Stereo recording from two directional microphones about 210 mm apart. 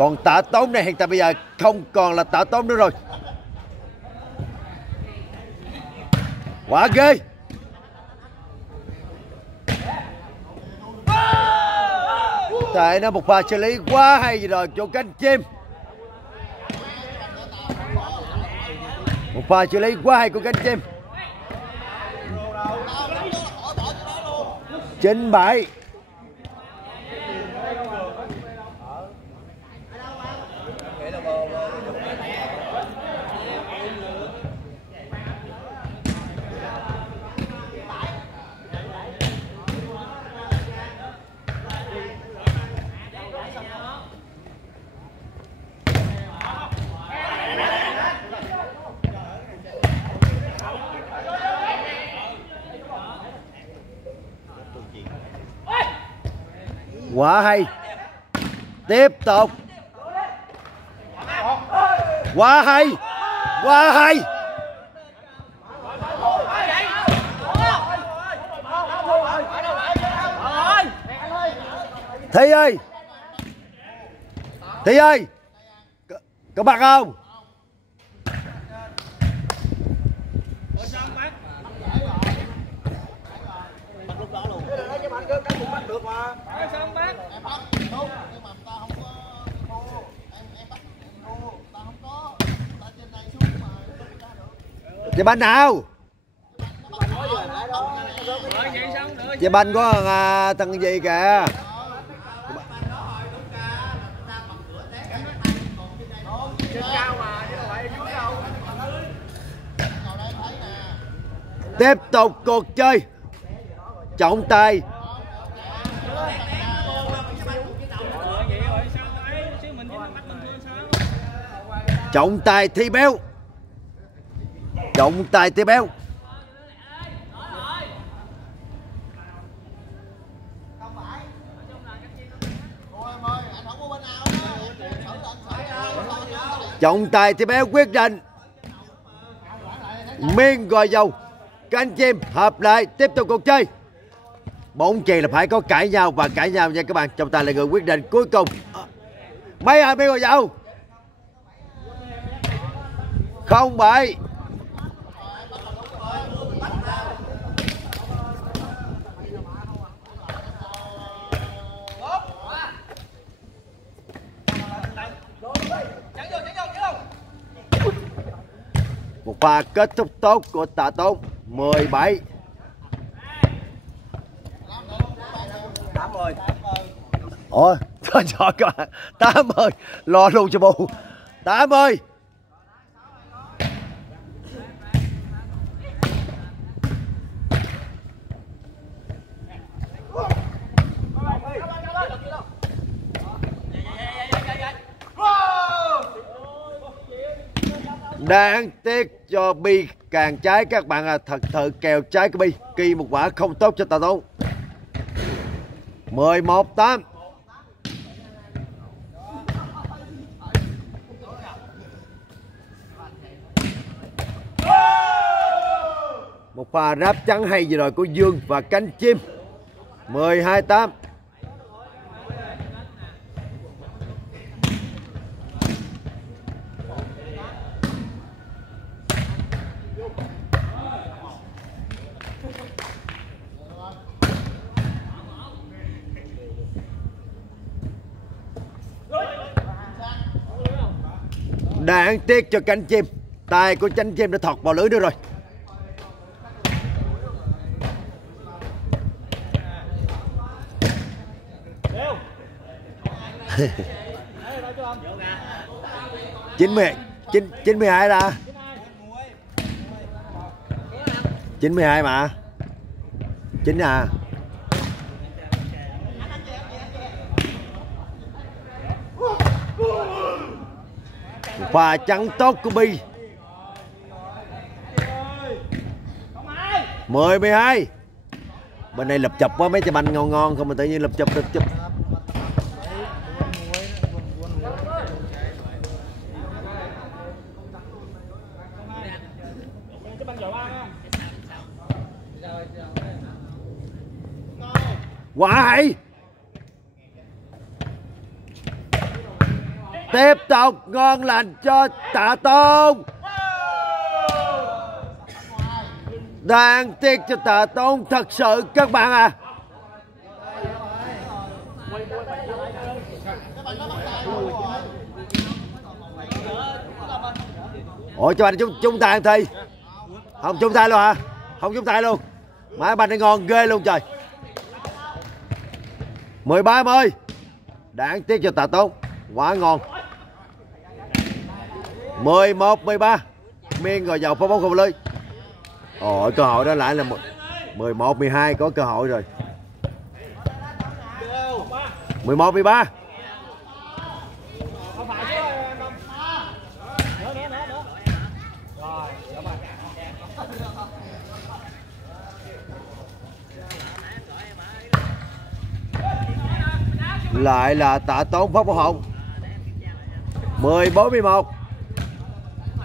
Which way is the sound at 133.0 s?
25° left (ahead or behind).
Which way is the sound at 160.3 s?
5° right (ahead or behind).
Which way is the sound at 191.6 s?
15° right (ahead or behind).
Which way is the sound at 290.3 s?
25° right (ahead or behind).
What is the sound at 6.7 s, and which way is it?
A man's voice, 5° right (ahead or behind).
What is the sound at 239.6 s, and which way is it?
Basketball bounce, 10° right (ahead or behind).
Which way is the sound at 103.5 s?
10° right (ahead or behind).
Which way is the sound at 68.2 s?
10° left (ahead or behind).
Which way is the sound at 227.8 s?
Centre (ahead or behind).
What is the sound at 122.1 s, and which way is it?
Speech, centre (ahead or behind).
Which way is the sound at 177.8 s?
5° left (ahead or behind).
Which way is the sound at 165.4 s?
10° left (ahead or behind).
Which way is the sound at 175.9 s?
10° left (ahead or behind).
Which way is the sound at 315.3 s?
45° right (ahead or behind).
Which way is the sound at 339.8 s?
15° right (ahead or behind).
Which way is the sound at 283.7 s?
Centre (ahead or behind).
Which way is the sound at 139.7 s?
20° right (ahead or behind).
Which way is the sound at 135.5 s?
20° left (ahead or behind).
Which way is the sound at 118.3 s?
50° right (ahead or behind).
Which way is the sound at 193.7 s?
Centre (ahead or behind).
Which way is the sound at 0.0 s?
5° right (ahead or behind).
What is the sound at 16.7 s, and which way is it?
Basketball bounce, 35° right (ahead or behind).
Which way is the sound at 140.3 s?
Centre (ahead or behind).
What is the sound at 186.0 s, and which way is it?
Fireworks, centre (ahead or behind).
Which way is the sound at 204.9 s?
50° right (ahead or behind).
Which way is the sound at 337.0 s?
10° right (ahead or behind).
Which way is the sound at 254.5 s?
25° right (ahead or behind).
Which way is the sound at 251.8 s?
35° left (ahead or behind).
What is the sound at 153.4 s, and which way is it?
Speech, 5° right (ahead or behind).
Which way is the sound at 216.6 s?
10° right (ahead or behind).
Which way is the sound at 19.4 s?
5° right (ahead or behind).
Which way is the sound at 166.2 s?
Centre (ahead or behind).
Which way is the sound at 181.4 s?
Centre (ahead or behind).